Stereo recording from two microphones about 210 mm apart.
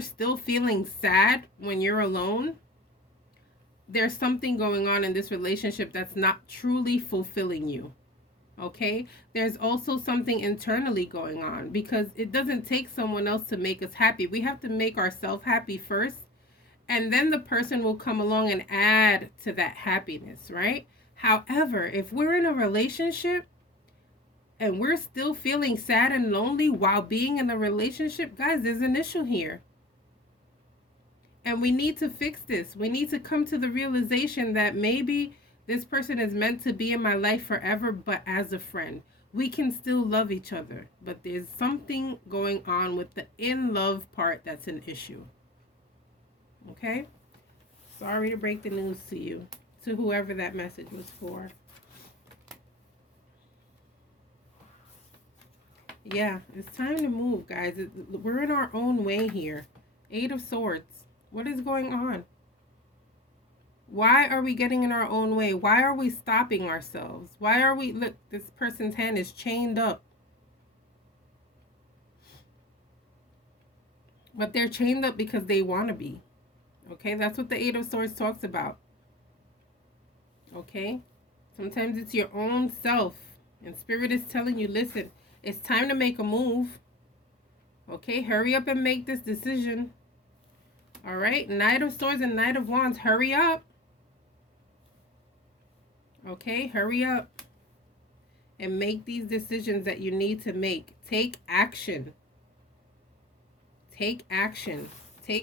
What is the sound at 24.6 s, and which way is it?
Speech, 50° left (ahead or behind).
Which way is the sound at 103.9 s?
50° left (ahead or behind).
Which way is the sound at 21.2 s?
50° left (ahead or behind).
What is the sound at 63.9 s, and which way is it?
Speech, 50° left (ahead or behind).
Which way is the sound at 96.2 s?
50° left (ahead or behind).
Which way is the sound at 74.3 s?
50° left (ahead or behind).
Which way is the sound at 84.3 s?
50° left (ahead or behind).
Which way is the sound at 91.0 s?
50° left (ahead or behind).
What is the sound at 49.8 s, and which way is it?
Speech, 50° left (ahead or behind).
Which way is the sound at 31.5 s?
45° left (ahead or behind).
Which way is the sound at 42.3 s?
50° left (ahead or behind).